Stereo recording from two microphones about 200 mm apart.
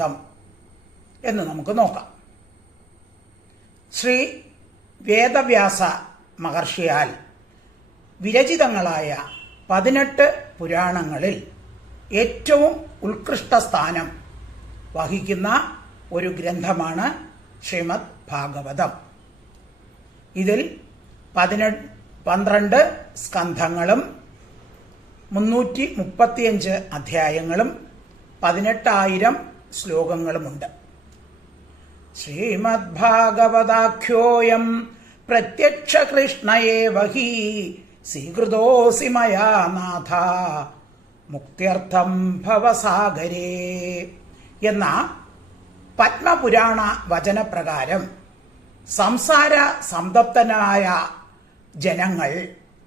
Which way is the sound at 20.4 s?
10° left (ahead or behind).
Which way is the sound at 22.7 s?
10° left (ahead or behind).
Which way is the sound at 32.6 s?
10° left (ahead or behind).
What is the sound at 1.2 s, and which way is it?
A woman's voice, 15° left (ahead or behind).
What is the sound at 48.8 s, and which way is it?
A man's voice, 10° left (ahead or behind).